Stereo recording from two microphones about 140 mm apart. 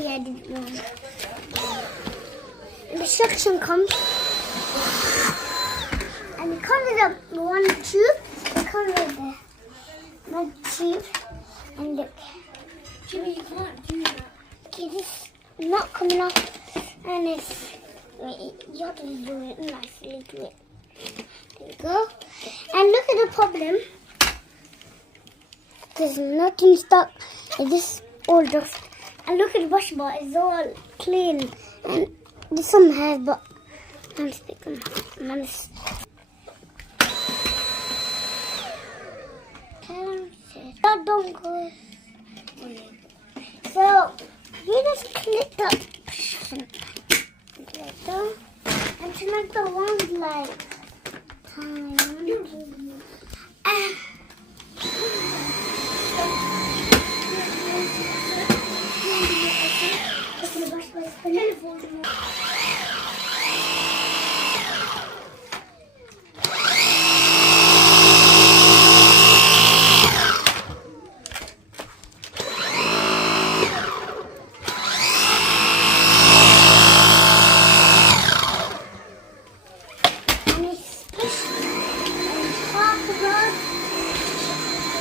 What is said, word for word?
Yeah, I didn't know. The section comes, and it comes with a one tube. It comes with a one tube, and look. Jimmy, you can't do that. Okay, this is not coming off, and it's. Wait, you have to do it nicely. Do it. There we go. And look at the problem. There's nothing stuck. This is all dust. And look at the brush bar. It's all clean. And there's some hairs, but I'm just picking them up. And I'm just... That don't go. So you just click that position like that, and to make the ones like time. Uh,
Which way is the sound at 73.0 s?
Centre (ahead or behind).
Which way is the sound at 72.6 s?
Centre (ahead or behind).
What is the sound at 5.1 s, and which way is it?
Music, 5° right (ahead or behind).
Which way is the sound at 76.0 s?
20° left (ahead or behind).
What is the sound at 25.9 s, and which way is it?
A child's voice, 25° left (ahead or behind).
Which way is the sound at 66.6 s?
25° left (ahead or behind).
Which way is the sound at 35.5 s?
30° left (ahead or behind).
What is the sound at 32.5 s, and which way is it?
A child's voice, 25° right (ahead or behind).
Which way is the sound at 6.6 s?
5° left (ahead or behind).